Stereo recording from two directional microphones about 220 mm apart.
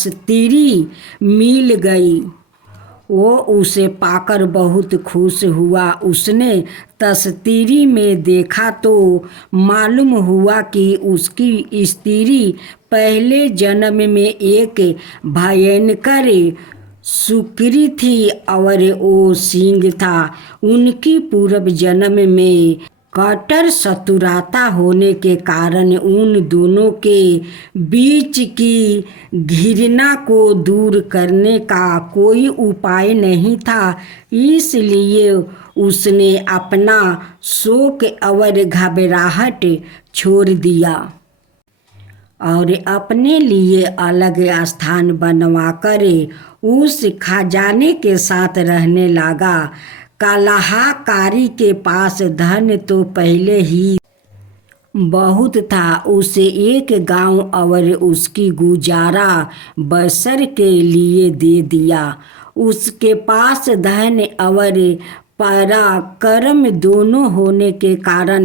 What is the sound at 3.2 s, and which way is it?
Speech, 50° right (ahead or behind).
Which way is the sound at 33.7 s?
50° right (ahead or behind).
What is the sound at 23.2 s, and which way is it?
Speech, 55° right (ahead or behind).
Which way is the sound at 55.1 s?
50° right (ahead or behind).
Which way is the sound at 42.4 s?
50° right (ahead or behind).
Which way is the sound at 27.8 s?
55° right (ahead or behind).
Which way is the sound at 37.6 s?
55° right (ahead or behind).